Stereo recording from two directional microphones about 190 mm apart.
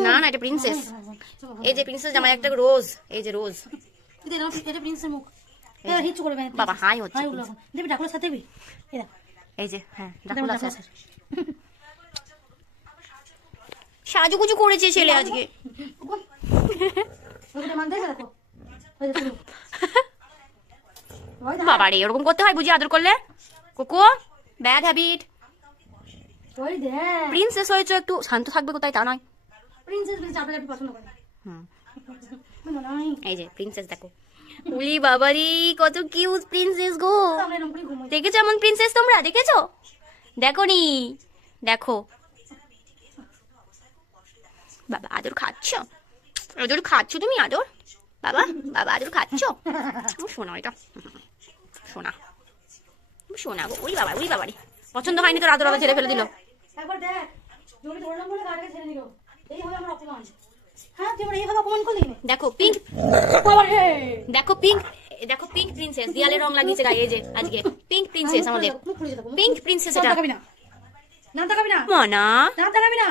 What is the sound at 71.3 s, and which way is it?
A woman's voice, 45° right (ahead or behind).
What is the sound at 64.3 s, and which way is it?
A woman's voice, 30° left (ahead or behind).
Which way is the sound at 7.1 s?
40° right (ahead or behind).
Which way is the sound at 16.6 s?
15° left (ahead or behind).